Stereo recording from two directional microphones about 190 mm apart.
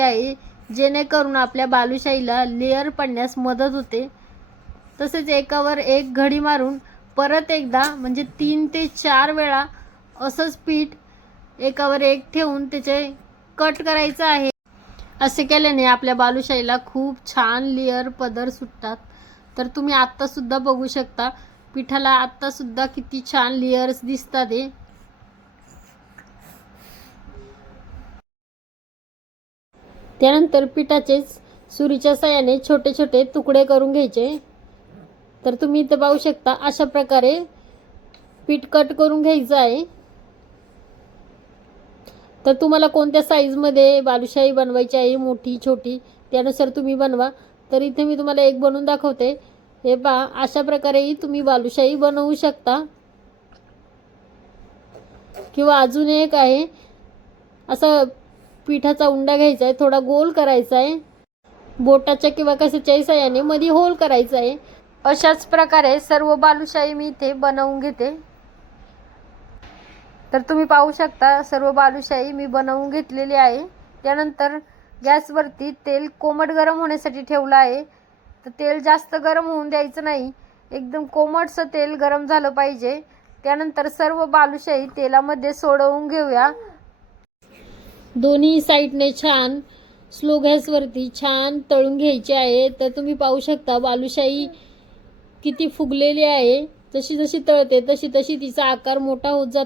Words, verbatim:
आहे, जेणेकरून आपल्या बालुशाहीला लेअर पडण्यास मदत होते. तसेच एकावर एक घडी मारून परत एकदा म्हणजे तीन ते चार वेळा असंच पीठ एकावर एक ठेवून त्याचे कट करायचं आहे. असे केल्याने आपल्या बालुशाहीला खूप छान लेअर पदर सुटतात. तर तुम्ही आत्तासुद्धा बघू शकता पिठाला आत्तासुद्धा किती छान लेअर्स दिसतात ते. त्यानंतर पिठाचे सुरीच्या साहाय्याने छोटे छोटे तुकडे करून घ्यायचे. तर तुम्ही इथे पाहू शकता अशा प्रकारे पीठ कट करून घ्यायचं आहे. तर तुम्हाला कोणत्या साईजमध्ये बालुशाही बनवायची आहे, मोठी छोटी, त्यानुसार तुम्ही बनवा. तर इथे मी तुम्हाला एक बनवून दाखवते. हे पहा, अशा प्रकारेही तुम्ही बालुशाही बनवू शकता. किंवा अजून एक आहे, असं पिठाचा उंडा घ्यायचा आहे, थोडा गोल करायचा आहे, बोटाच्या किंवा कशाच्याही साहाय्याने मध्ये होल करायचा आहे. अशाच प्रकारे सर्व बालुशाही मी इथे बनवून घेते. तर तुम्ही पाहू शकता सर्व बालुशाही मी बनवून घेतलेली आहे. त्यानंतर गॅसवरती तेल कोमट गरम होण्यासाठी ठेवलं आहे. तर तेल जास्त गरम होऊन द्यायचं नाही, एकदम कोमटसं तेल गरम झालं पाहिजे. त्यानंतर सर्व बालुशाही तेलामध्ये सोडवून घेऊया. दोन्ही साईडने छान स्लो गॅसवरती छान तळून घ्यायचे आहे. तर तुम्ही पाहू शकता बालुशाही किती फुगलेली आहे. जशी जशी तळते तशी तशी तिचा आकार मोठा होत जातो.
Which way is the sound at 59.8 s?
25° right (ahead or behind).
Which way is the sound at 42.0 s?
25° right (ahead or behind).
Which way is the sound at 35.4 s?
25° right (ahead or behind).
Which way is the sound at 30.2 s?
25° right (ahead or behind).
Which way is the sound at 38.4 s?
25° right (ahead or behind).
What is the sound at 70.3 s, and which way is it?
A woman's voice, 15° right (ahead or behind).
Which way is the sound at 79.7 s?
15° right (ahead or behind).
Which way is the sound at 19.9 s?
20° right (ahead or behind).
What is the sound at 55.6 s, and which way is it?
A woman's voice, 25° right (ahead or behind).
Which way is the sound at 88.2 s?
30° right (ahead or behind).